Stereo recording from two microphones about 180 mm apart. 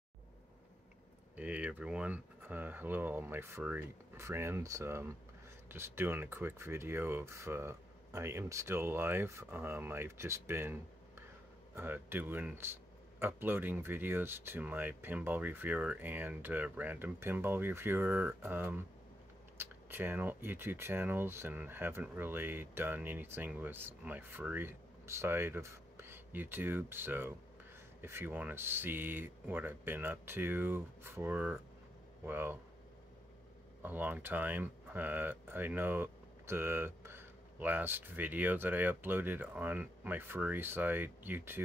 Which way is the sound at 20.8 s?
10° right (ahead or behind).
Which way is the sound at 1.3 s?
5° right (ahead or behind).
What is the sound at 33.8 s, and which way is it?
Speech, 10° right (ahead or behind).